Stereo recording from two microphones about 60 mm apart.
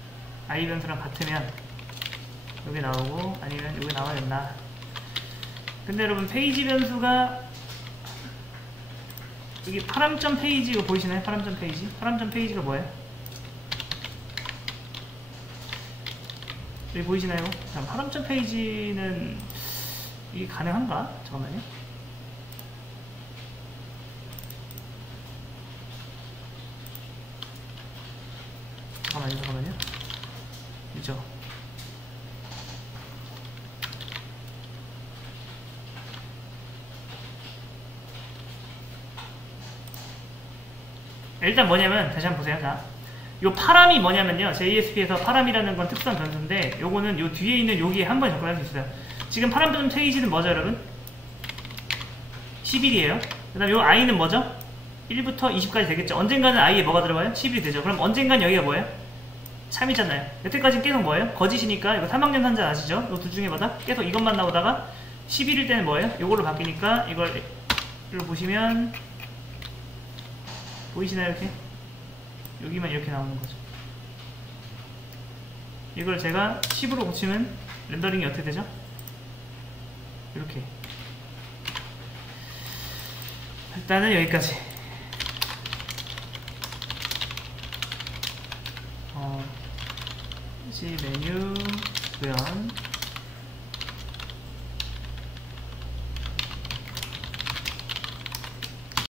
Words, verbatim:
i 변수랑 같으면 여기 나오고 아니면 여기 나와야 된다. 근데 여러분 페이지 변수가 여기 파람점 페이지 이거 보이시나요? 파람점 페이지. 파람점 페이지가 뭐예요? 여기 보이시나요? 자, 파람점 페이지는 이게 가능한가? 잠깐만요. 잠깐만요, 잠깐만요. 그죠? 일단 뭐냐면 다시 한번 보세요. 자, 요 파람이 뭐냐면요, 제이에스피에서 파람이라는 건 특수한 변수인데 요거는 요 뒤에 있는 여기에 한 번에 접근할 수 있어요. 지금 파람점 페이지는 뭐죠, 여러분? 십일이에요. 그 다음에 요 i는 뭐죠? 일부터 이십까지 되겠죠. 언젠가는 i에 뭐가 들어가요? 십일이 되죠. 그럼 언젠간 여기가 뭐예요? 참이잖아요. 여태까지는 계속 뭐예요? 거짓이니까 이거 삼 학년 산자 아시죠? 요 둘 중에 뭐다? 계속 이것만 나오다가 십일일 때는 뭐예요? 요걸로 바뀌니까 이걸 이걸로 보시면 보이시나요? 이렇게? 여기만 이렇게 나오는 거죠. 이걸 제가 십으로 고치면 렌더링이 어떻게 되죠? 이렇게. 일단은 여기까지. 어, 시 메뉴 구현.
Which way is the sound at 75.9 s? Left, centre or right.
Centre.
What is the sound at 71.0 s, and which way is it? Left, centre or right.
Speech, centre.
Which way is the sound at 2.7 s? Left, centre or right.
Centre.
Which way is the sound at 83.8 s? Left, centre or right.
Right.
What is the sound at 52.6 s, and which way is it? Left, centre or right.
A man's voice, right.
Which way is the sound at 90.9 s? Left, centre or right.
Centre.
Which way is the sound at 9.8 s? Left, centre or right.
Centre.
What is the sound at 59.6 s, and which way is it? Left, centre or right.
Speech, centre.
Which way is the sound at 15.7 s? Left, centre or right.
Centre.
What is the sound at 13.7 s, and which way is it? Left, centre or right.
Typing, centre.